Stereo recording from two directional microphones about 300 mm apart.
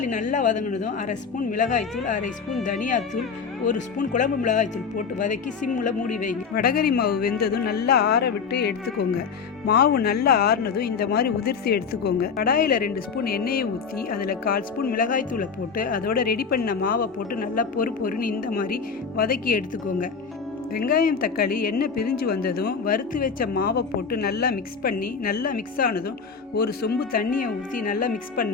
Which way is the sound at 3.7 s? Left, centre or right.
Left.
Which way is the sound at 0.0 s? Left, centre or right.
Left.